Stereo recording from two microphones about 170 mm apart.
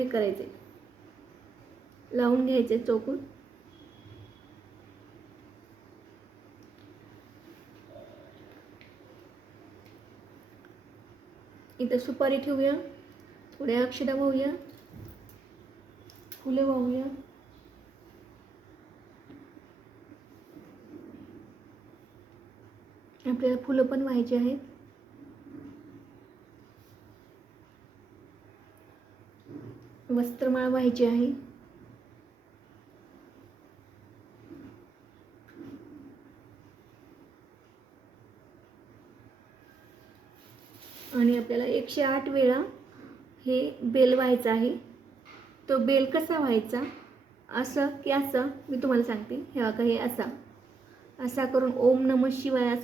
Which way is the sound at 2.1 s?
15° right (ahead or behind).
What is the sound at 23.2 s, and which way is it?
A woman's voice, 10° right (ahead or behind).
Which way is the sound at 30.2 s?
Centre (ahead or behind).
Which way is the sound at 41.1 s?
30° right (ahead or behind).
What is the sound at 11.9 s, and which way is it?
A woman's voice, 25° right (ahead or behind).